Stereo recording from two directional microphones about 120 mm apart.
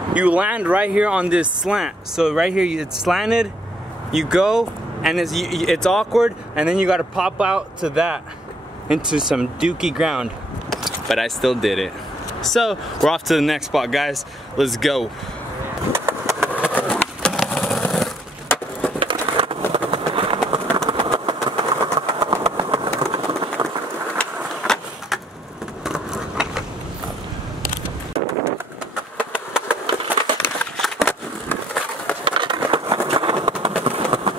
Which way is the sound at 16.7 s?
10° left (ahead or behind).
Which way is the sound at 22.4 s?
45° right (ahead or behind).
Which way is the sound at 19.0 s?
45° right (ahead or behind).